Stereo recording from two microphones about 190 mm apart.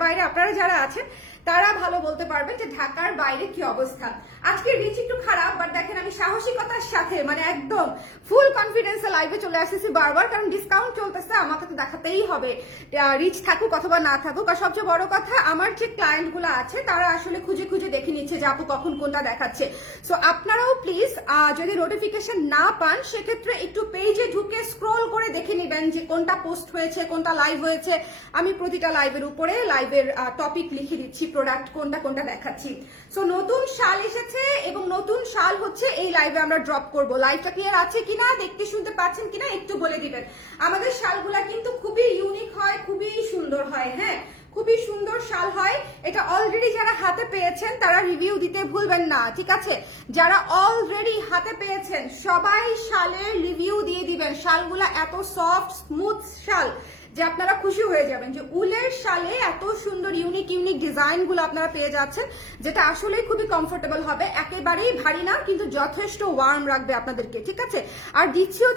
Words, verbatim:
বাইরে আপনারা যারা আছেন তারা ভালো বলতে পারবেন যে ঢাকার বাইরে কি অবস্থা। আজকে রিচ একটু খারাপ, বাট দেখেন আমি সাহসিকতার সাথে মানে একদম ফুল কনফিডেন্সে লাইভে চলে আসতেছি বারবার, কারণ ডিসকাউন্ট চলতেছে, আমাকে তো দেখাতেই হবে রিচ থাকুক অথবা না থাকুক। আর সবচেয়ে বড় কথা আমার যে ক্লায়েন্ট গুলো আছে তারা আসলে খুঁজে খুঁজে দেখে নিচ্ছে যে আপু কখন কোনটা দেখাচ্ছে। সো আপনারাও প্লিজ যদি নোটিফিকেশন না পান সেক্ষেত্রে একটু পেজে ঢুকে স্ক্রল করে দেখে নেবেন যে কোনটা পোস্ট হয়েছে, কোনটা লাইভ হয়েছে। আমি প্রতিটা লাইভের উপরে লাইভের টপিক লিখে দিচ্ছি, প্রোডাক্ট কোনটা কোনটা দেখাচ্ছি। সো নতুন শাল এসেছে এবং নতুন শাল হচ্ছে এই লাইভে আমরা ড্রপ করব। লাইভটা ক্লিয়ার আছে কিনা, দেখতে শুনতে পাচ্ছেন কিনা একটু বলে দিবেন। আমাদের শালগুলা কিন্তু খুবই ইউনিক হয়, খুবই সুন্দর হয়, হ্যাঁ খুবই সুন্দর শাল হয়। এটা অলরেডি যারা হাতে পেয়েছেন তারা রিভিউ দিতে ভুলবেন না, ঠিক আছে? যারা অলরেডি হাতে পেয়েছেন সবাই শালের রিভিউ দিয়ে দিবেন। শালগুলা এত সফট স্মুথ শাল যে আপনারা খুশি হয়ে যাবেন যে উলের শালে এত সুন্দর ইউনিক ইউনিক ডিজাইন গুলো আপনারা পেয়ে যাচ্ছেন, যেটা আসলে খুবই কমফোর্টেবল হবে, একেবারেই ভারী না কিন্তু যথেষ্ট ওয়ার্ম রাখবে আপনাদেরকে, ঠিক আছে? আর দিচ্ছি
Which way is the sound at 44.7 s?
15° left (ahead or behind).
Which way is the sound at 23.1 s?
20° left (ahead or behind).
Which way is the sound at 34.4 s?
15° left (ahead or behind).